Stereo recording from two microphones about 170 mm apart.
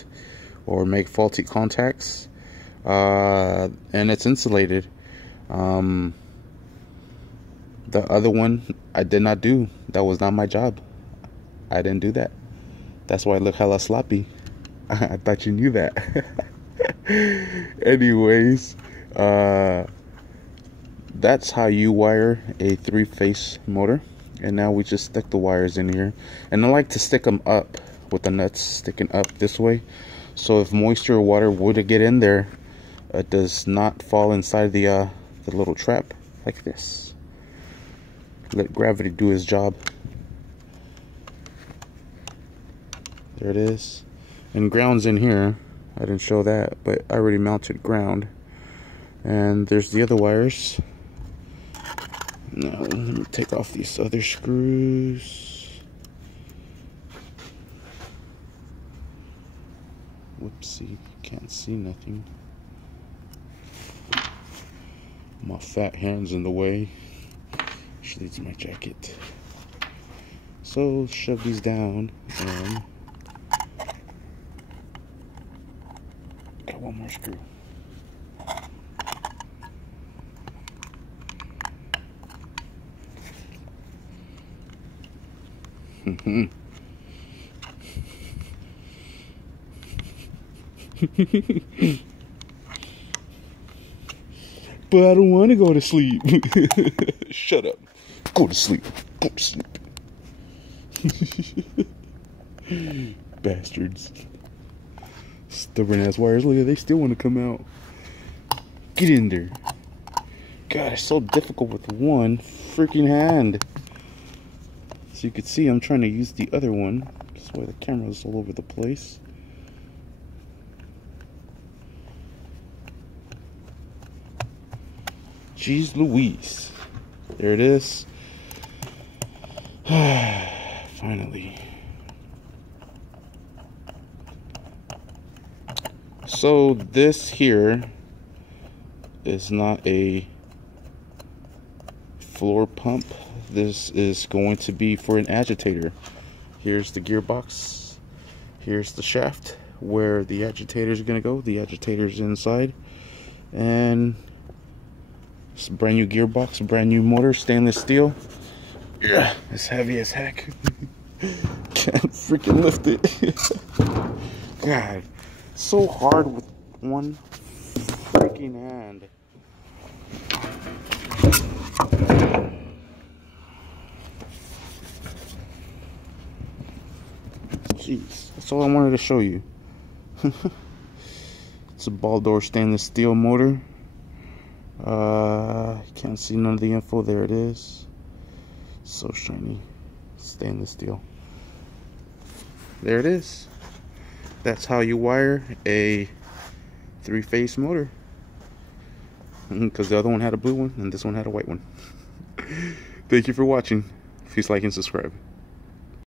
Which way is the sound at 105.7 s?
40° left (ahead or behind).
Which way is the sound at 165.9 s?
15° right (ahead or behind).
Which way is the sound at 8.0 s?
25° left (ahead or behind).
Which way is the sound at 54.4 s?
35° left (ahead or behind).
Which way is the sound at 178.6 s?
20° left (ahead or behind).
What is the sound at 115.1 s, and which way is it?
Speech, 45° left (ahead or behind).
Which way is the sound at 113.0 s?
30° left (ahead or behind).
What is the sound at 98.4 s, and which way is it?
Speech, 30° left (ahead or behind).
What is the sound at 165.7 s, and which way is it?
Speech, 40° right (ahead or behind).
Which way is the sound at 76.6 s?
35° left (ahead or behind).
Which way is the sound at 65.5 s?
50° left (ahead or behind).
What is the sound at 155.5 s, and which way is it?
Speech, 45° left (ahead or behind).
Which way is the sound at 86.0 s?
50° left (ahead or behind).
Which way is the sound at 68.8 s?
55° left (ahead or behind).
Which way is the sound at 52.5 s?
35° left (ahead or behind).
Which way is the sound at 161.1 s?
30° right (ahead or behind).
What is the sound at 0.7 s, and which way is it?
Speech, 25° left (ahead or behind).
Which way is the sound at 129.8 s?
45° left (ahead or behind).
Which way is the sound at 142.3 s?
45° left (ahead or behind).